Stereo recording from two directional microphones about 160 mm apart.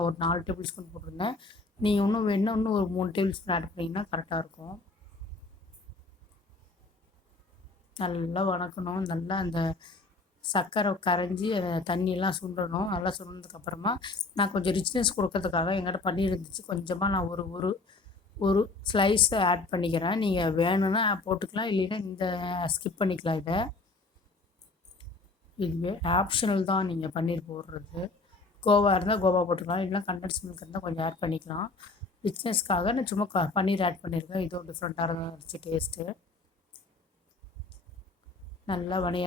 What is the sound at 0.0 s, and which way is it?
A woman's voice, 30° left (ahead or behind).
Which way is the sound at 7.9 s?
35° left (ahead or behind).